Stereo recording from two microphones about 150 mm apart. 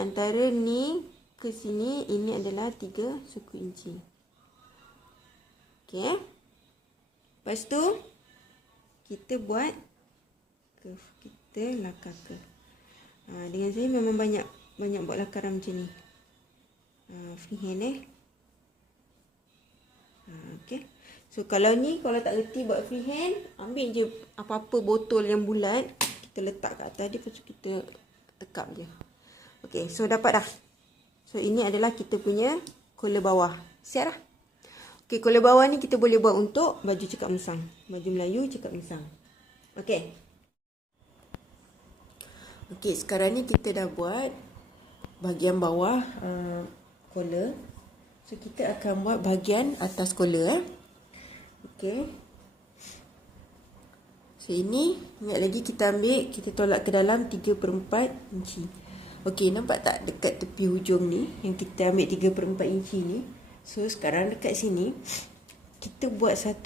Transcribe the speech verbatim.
antara ni ke sini, ini adalah tiga suku inci. Okey. Lepas tu kita buat curve. Kita lakar curve. Ha, dengan saya memang banyak banyak buat lakaran macam ni. Ha, freehand eh. Ha, okey. So kalau ni, kalau tak reti buat freehand, ambil je apa-apa botol yang bulat, kita letak kat atas dia, lepas tu kita tekap je. Okey, so dapat dah. So ini adalah kita punya collar bawah. Siap dah? Okey, collar bawah ni kita boleh buat untuk baju cekak musang. Baju Melayu cekak musang. Okey. Okey, sekarang ni kita dah buat bahagian bawah uh, collar. So kita akan buat bahagian atas collar eh. Okey. So ini, ingat lagi kita ambil, kita tolak ke dalam tiga per empat inci. Okey, nampak tak dekat tepi hujung ni yang kita ambil tiga per empat inci ni. So sekarang dekat sini kita buat satu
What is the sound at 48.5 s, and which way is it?
A woman's voice, 60° left (ahead or behind).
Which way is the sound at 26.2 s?
50° left (ahead or behind).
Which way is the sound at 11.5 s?
70° left (ahead or behind).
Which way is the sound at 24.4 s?
10° left (ahead or behind).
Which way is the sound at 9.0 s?
70° left (ahead or behind).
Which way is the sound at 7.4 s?
50° left (ahead or behind).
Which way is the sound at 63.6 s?
60° left (ahead or behind).